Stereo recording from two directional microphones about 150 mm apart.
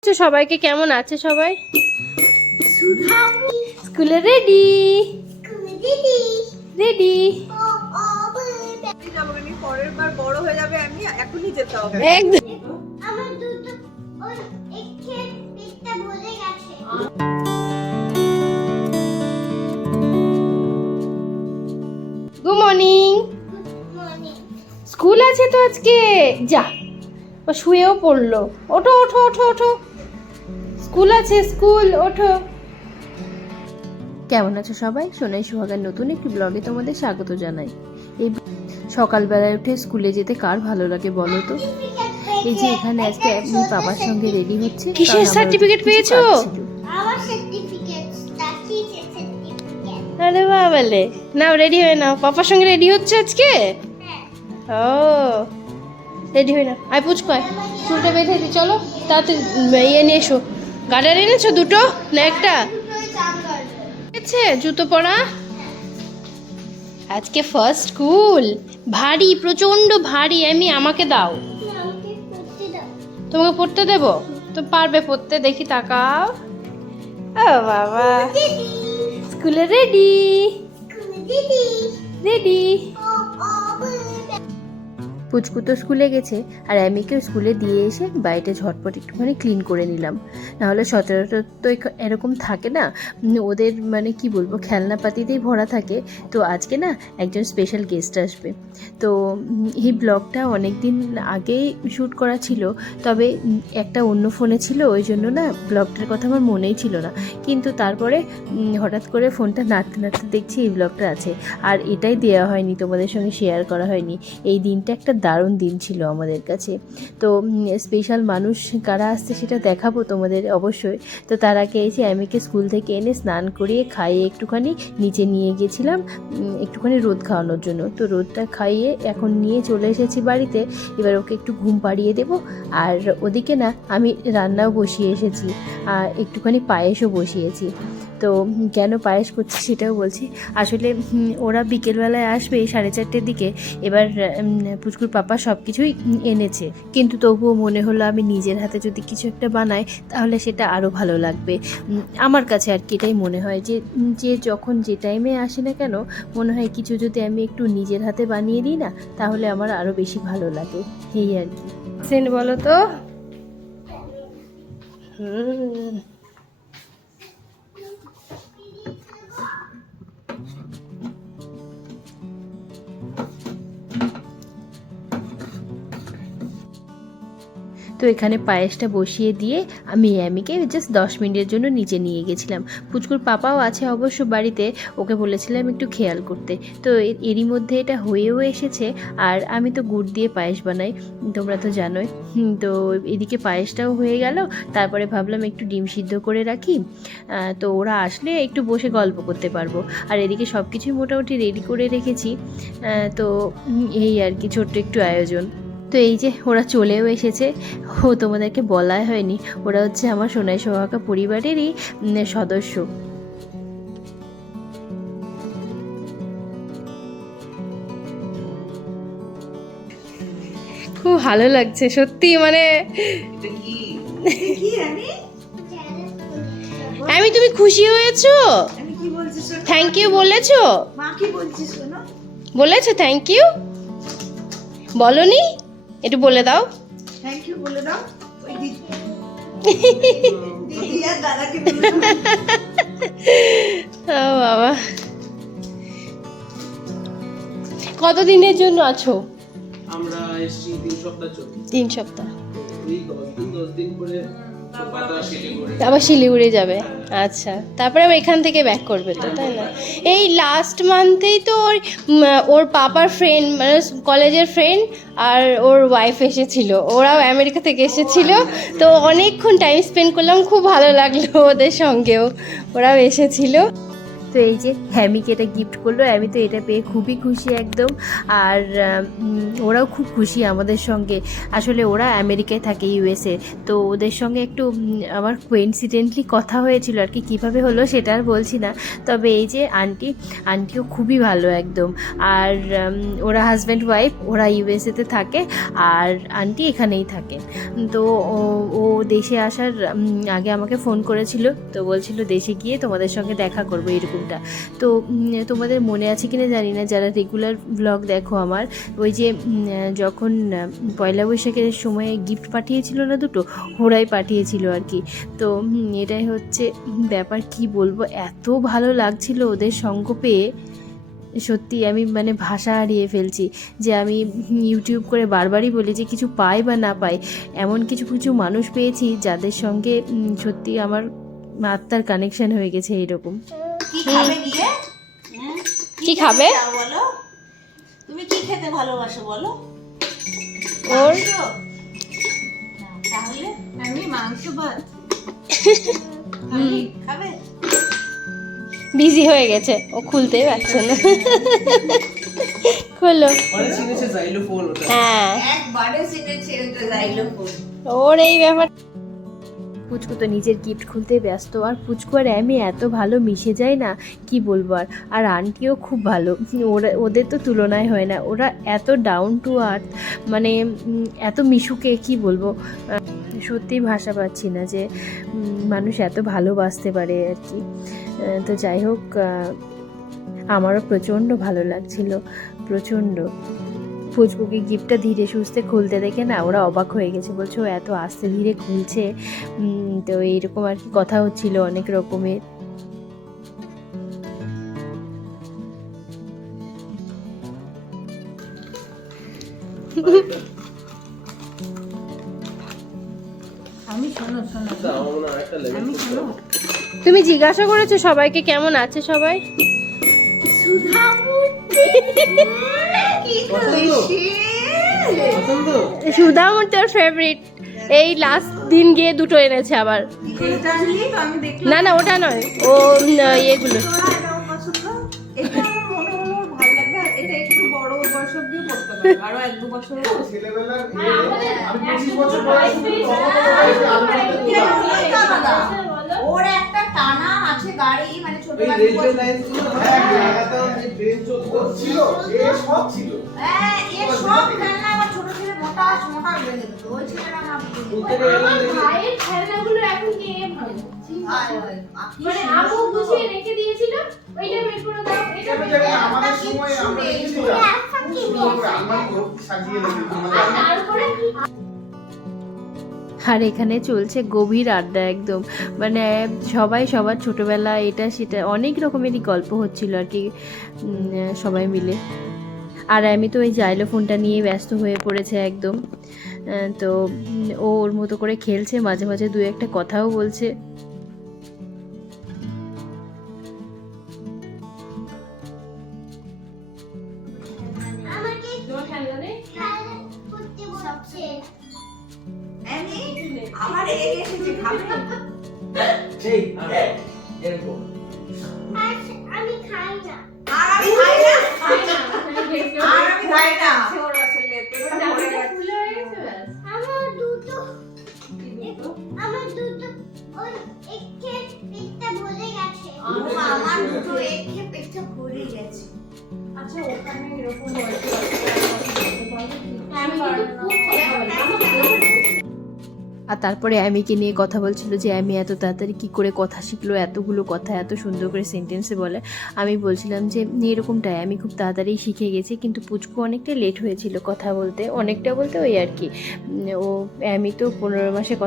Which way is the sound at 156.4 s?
Centre (ahead or behind).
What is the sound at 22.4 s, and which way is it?
Speech, 5° left (ahead or behind).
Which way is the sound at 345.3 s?
Centre (ahead or behind).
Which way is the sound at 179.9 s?
5° left (ahead or behind).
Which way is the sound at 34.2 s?
25° left (ahead or behind).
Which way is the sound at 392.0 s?
Centre (ahead or behind).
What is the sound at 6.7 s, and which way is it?
A child's voice, 5° left (ahead or behind).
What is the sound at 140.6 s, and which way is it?
A woman's voice, 10° left (ahead or behind).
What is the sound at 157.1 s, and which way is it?
A woman's voice, 15° left (ahead or behind).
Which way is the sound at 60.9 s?
Centre (ahead or behind).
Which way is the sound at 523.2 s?
25° left (ahead or behind).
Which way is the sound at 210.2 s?
15° left (ahead or behind).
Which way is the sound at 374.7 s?
15° left (ahead or behind).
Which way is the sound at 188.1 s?
10° left (ahead or behind).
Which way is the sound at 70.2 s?
5° right (ahead or behind).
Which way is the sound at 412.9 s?
5° left (ahead or behind).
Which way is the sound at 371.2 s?
20° left (ahead or behind).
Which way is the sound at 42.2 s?
25° left (ahead or behind).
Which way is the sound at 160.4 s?
Centre (ahead or behind).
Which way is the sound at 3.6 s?
Centre (ahead or behind).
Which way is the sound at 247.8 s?
15° right (ahead or behind).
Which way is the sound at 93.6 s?
25° left (ahead or behind).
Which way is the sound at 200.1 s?
Centre (ahead or behind).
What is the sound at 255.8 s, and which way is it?
A woman's voice, 25° right (ahead or behind).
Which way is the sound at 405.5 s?
50° left (ahead or behind).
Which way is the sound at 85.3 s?
20° left (ahead or behind).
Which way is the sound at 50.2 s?
5° right (ahead or behind).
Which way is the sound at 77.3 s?
Centre (ahead or behind).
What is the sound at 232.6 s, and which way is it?
A woman's voice, 5° right (ahead or behind).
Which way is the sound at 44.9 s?
10° right (ahead or behind).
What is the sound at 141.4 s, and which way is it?
A woman's voice, 15° left (ahead or behind).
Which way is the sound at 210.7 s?
10° left (ahead or behind).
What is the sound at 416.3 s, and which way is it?
A woman's voice, 15° left (ahead or behind).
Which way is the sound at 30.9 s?
Centre (ahead or behind).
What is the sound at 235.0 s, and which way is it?
A woman's voice, 10° right (ahead or behind).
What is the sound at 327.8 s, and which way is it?
A woman's voice, 15° left (ahead or behind).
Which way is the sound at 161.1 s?
15° left (ahead or behind).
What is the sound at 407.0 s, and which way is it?
A woman's voice, 20° left (ahead or behind).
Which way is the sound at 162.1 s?
5° left (ahead or behind).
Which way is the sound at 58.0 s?
25° right (ahead or behind).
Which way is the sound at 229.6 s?
5° right (ahead or behind).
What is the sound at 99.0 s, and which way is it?
A woman's voice, 20° left (ahead or behind).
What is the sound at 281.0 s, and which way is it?
A woman's voice, 20° left (ahead or behind).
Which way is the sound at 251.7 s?
10° right (ahead or behind).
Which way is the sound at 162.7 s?
20° left (ahead or behind).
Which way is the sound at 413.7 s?
20° right (ahead or behind).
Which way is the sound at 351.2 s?
Centre (ahead or behind).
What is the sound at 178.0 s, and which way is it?
A woman's voice, 10° left (ahead or behind).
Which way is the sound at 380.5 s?
20° left (ahead or behind).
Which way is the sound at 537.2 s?
15° left (ahead or behind).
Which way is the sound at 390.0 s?
20° left (ahead or behind).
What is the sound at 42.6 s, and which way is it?
Speech, 25° left (ahead or behind).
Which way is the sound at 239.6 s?
15° right (ahead or behind).